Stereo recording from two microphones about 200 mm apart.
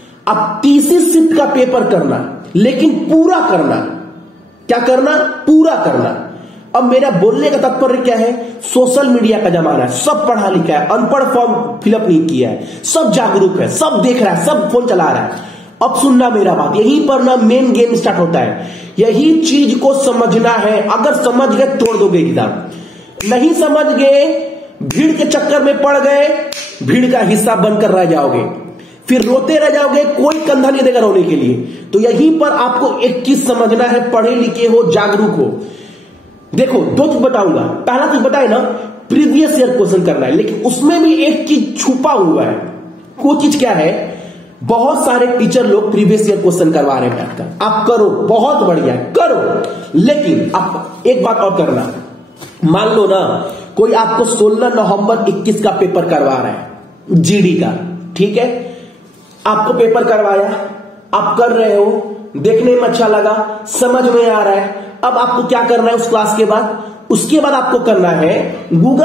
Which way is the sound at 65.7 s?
Centre (ahead or behind).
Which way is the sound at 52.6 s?
Centre (ahead or behind).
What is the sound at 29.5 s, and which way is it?
A man's voice, centre (ahead or behind).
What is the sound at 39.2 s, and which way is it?
A woman's voice, 35° right (ahead or behind).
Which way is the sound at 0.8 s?
Centre (ahead or behind).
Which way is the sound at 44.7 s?
Centre (ahead or behind).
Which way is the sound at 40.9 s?
Centre (ahead or behind).